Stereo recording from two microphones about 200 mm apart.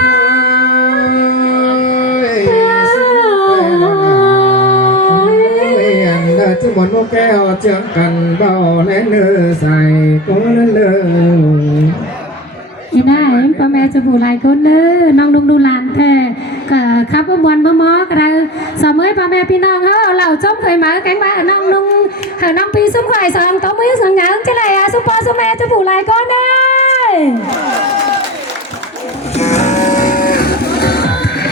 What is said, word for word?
chứ muốn nó keo trưởng cần bao lên nửa dài có lên nửa cái nàyพ่อแม่จะผูกลายก้นเด้อน้องลุงดูหลานแท้ครับว่าบอลบ่มอก็ได้สมัยพ่อแม่พี่น้องเฮาเหล่าจมเคยมาแกงบ้านน้องลุงน้องปีซุ้มข่อยสองตัวมือสองหยังจะไรอ่ะซุปเปอร์ซุปแม่จะผูกลายก้นเด้อ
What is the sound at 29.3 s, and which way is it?
Music, 35° left (ahead or behind).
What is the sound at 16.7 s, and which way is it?
A woman's voice, 60° left (ahead or behind).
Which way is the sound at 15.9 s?
60° left (ahead or behind).